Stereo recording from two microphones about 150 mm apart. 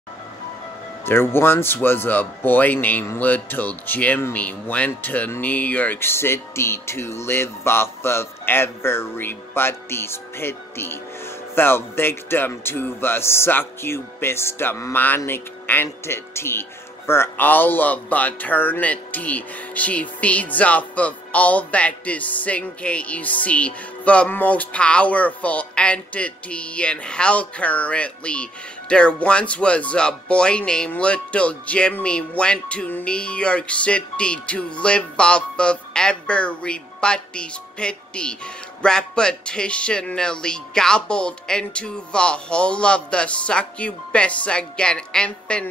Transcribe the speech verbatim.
There once was a boy named Little Jimmy, went to New York City to live off of everybody's pity. Fell victim to the succubus demonic entity. For all of eternity, she feeds off of all that is sin, can't you see? The most powerful entity in hell currently. There once was a boy named Little Jimmy, went to New York City to live off of everybody's pity. Repetitionally gobbled into the whole of the succubus again, infinite.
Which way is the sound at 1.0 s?
15° left (ahead or behind).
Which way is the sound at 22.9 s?
10° left (ahead or behind).